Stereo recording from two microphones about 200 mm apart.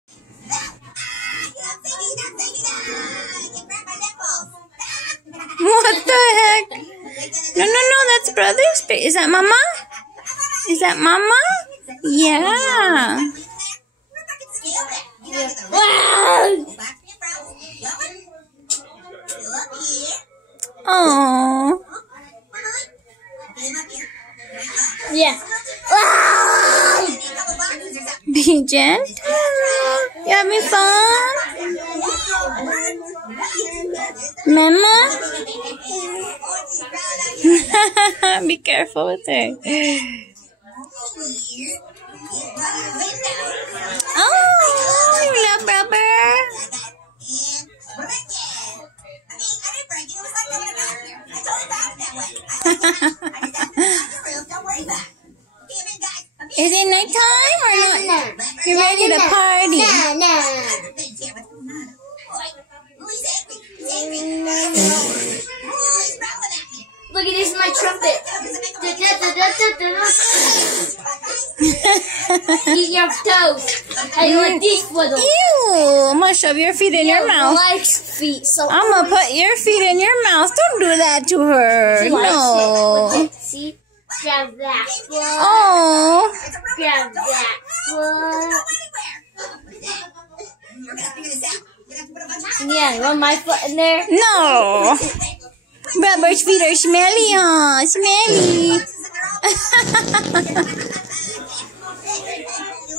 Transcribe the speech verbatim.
What the heck? No, no, no, that's brother's face. Is that mama? Is that mama? Yeah. Oh. Yeah. Be gentle. You having fun? Mama? Be careful with her. Oh, you love rubber. Is it nighttime or not? You're ready to party. Look at this, my trumpet. Eat your toes. I like this for them. Ew, I'm gonna shove your feet in your mouth. Likes feet, so I'm gonna put your feet in your mouth. Don't do that to her. No. See? Grab that foot. Oh. Grab that foot. Yeah, you want my foot in there? No. Rubber's feet are smelly, huh? Smelly.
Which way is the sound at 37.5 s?
5° right (ahead or behind).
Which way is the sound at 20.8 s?
5° left (ahead or behind).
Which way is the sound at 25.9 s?
10° left (ahead or behind).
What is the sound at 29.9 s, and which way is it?
Child singing, centre (ahead or behind).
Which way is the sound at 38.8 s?
Centre (ahead or behind).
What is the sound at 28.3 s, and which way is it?
A woman's voice, centre (ahead or behind).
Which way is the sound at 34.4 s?
20° left (ahead or behind).